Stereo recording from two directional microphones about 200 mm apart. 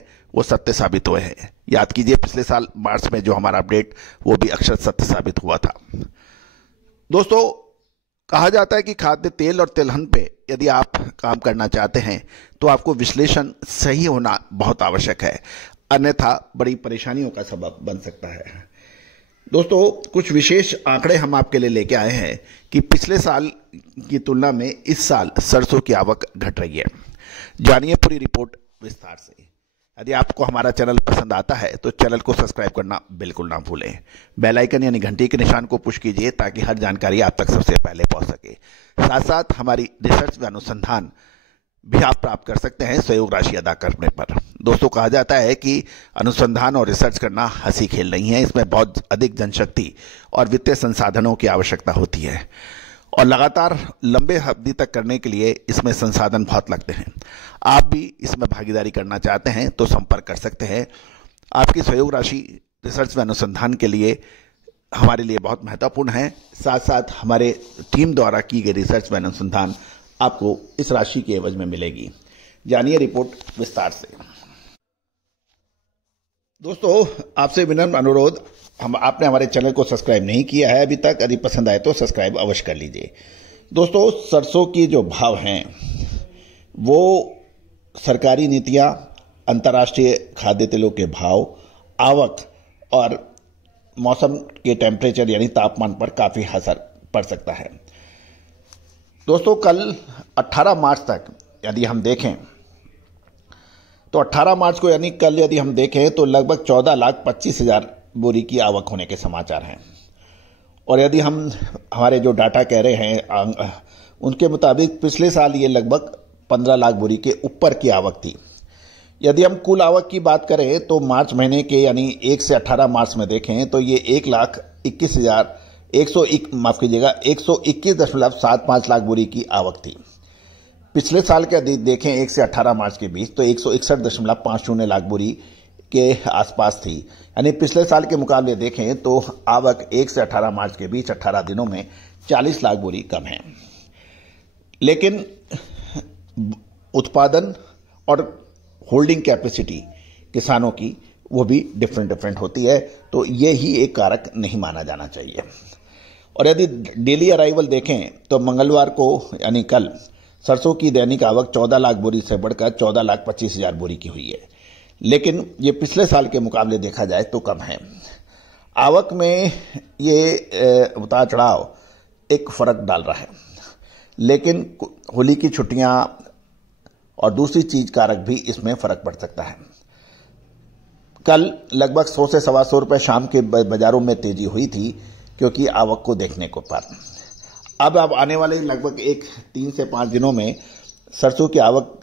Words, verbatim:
वो सत्य साबित हुए हैं। याद कीजिए पिछले साल मार्च में जो हमारा अपडेट वो भी अक्षर सत्य साबित हुआ था। दोस्तों, कहा जाता है कि खाद्य तेल और तिलहन पे यदि आप काम करना चाहते हैं तो आपको विश्लेषण सही होना बहुत आवश्यक है, अन्यथा बड़ी परेशानियों का सबब बन सकता है। दोस्तों, कुछ विशेष आंकड़े हम आपके लिए लेके आए हैं कि पिछले साल की तुलना में इस साल सरसों की आवक घट रही है। जानिए पूरी रिपोर्ट विस्तार से। यदि आपको हमारा चैनल पसंद आता है तो चैनल को सब्सक्राइब करना बिल्कुल ना भूलें। बेल आइकन यानी घंटी के निशान को पुश कीजिए ताकि हर जानकारी आप तक सबसे पहले पहुंच सके। साथ साथ हमारी रिसर्च व अनुसंधान भी आप प्राप्त कर सकते हैं सहयोग राशि अदा करने पर। दोस्तों, कहा जाता है कि अनुसंधान और रिसर्च करना हंसी खेल नहीं है, इसमें बहुत अधिक जनशक्ति और वित्तीय संसाधनों की आवश्यकता होती है और लगातार लंबे अवधि तक करने के लिए इसमें संसाधन बहुत लगते हैं। आप भी इसमें भागीदारी करना चाहते हैं तो संपर्क कर सकते हैं। आपकी सहयोग राशि रिसर्च व अनुसंधान के लिए हमारे लिए बहुत महत्वपूर्ण है। साथ साथ हमारे टीम द्वारा की गई रिसर्च व अनुसंधान आपको इस राशि के एवज में मिलेगी। जानिए रिपोर्ट विस्तार से। दोस्तों, आपसे विनम्र अनुरोध, हम आपने हमारे चैनल को सब्सक्राइब नहीं किया है अभी तक, यदि पसंद आए तो सब्सक्राइब अवश्य कर लीजिए। दोस्तों, सरसों की जो भाव हैं वो सरकारी नीतियां, अंतर्राष्ट्रीय खाद्य तेलों के भाव, आवक और मौसम के टेम्परेचर यानी तापमान पर काफ़ी असर पड़ सकता है। दोस्तों, कल अठारह मार्च तक यदि हम देखें तो अठारह मार्च को यानी कल यदि हम देखें तो लगभग चौदह लाख पच्चीस हजार बोरी की आवक होने के समाचार हैं। और यदि हम हमारे जो डाटा कह रहे हैं उनके मुताबिक पिछले साल ये लगभग पंद्रह लाख बोरी के ऊपर की आवक थी। यदि हम कुल आवक की बात करें तो मार्च महीने के यानी एक से अठारह मार्च में देखें तो ये एक लाख इक्कीस हजार एक सौ माफ कीजिएगा एक सौ इक्कीस दशमलव सात पांच लाख बोरी की आवक थी। पिछले साल के यदि देखें एक से अठारह मार्च के बीच तो एक सौ इकसठ दशमलव पांच शून्य लाख बोरी के आसपास थी। यानी पिछले साल के मुकाबले देखें तो आवक एक से अठारह मार्च के बीच अठारह दिनों में चालीस लाख बोरी कम है। लेकिन उत्पादन और होल्डिंग कैपेसिटी किसानों की वो भी डिफरेंट डिफरेंट होती है, तो ये ही एक कारक नहीं माना जाना चाहिए। और यदि डेली अराइवल देखें तो मंगलवार को यानी कल सरसों की दैनिक आवक चौदह लाख बोरी से बढ़कर चौदह लाख पच्चीस हजार बोरी की हुई है, लेकिन ये पिछले साल के मुकाबले देखा जाए तो कम है। आवक में ये उतार चढ़ाव एक फर्क डाल रहा है, लेकिन होली की छुट्टियां और दूसरी चीज कारक भी इसमें फर्क पड़ सकता है। कल लगभग सौ से सवा सौ रुपए शाम के बाजारों में तेजी हुई थी क्योंकि आवक को देखने को पर अब अब आने वाले लगभग एक तीन से पांच दिनों में सरसों की आवक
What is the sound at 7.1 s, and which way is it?
A man's voice, 45° right (ahead or behind).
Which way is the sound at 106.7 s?
30° right (ahead or behind).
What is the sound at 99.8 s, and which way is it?
A man's voice, 5° left (ahead or behind).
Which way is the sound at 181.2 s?
20° right (ahead or behind).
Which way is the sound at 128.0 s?
20° right (ahead or behind).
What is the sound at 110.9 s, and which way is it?
Speech, 30° right (ahead or behind).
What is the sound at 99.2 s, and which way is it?
A man's voice, 25° right (ahead or behind).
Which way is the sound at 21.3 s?
50° right (ahead or behind).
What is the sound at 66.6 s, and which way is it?
A man's voice, 40° right (ahead or behind).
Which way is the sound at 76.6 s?
40° right (ahead or behind).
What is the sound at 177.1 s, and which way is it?
Speech, 10° right (ahead or behind).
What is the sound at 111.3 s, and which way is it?
A man's voice, 20° right (ahead or behind).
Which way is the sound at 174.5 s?
5° right (ahead or behind).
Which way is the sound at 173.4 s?
20° right (ahead or behind).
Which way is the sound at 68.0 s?
50° right (ahead or behind).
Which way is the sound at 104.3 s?
30° right (ahead or behind).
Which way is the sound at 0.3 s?
55° right (ahead or behind).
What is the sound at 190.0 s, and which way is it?
Speech, 35° right (ahead or behind).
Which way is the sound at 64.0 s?
60° right (ahead or behind).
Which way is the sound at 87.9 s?
30° right (ahead or behind).